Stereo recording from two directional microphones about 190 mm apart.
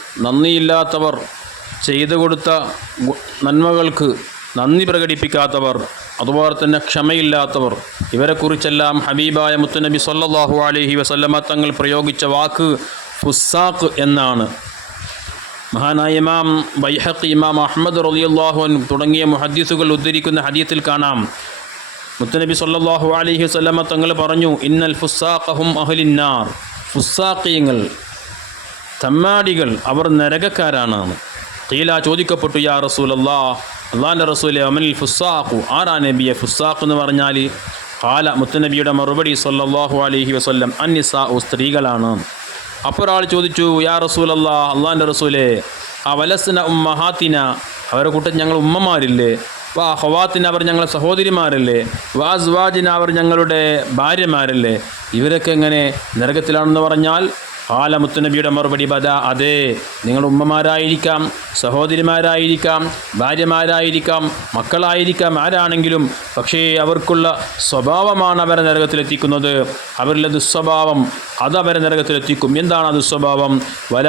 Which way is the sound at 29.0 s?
35° right (ahead or behind).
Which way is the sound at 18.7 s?
40° right (ahead or behind).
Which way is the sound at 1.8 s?
45° right (ahead or behind).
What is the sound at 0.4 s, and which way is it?
A man's voice, 35° right (ahead or behind).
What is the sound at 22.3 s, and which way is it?
A man's voice, 40° right (ahead or behind).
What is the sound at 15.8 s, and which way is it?
A man's voice, 40° right (ahead or behind).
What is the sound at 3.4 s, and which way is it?
A man's voice, 35° right (ahead or behind).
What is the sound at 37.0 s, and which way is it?
A man's voice, 35° right (ahead or behind).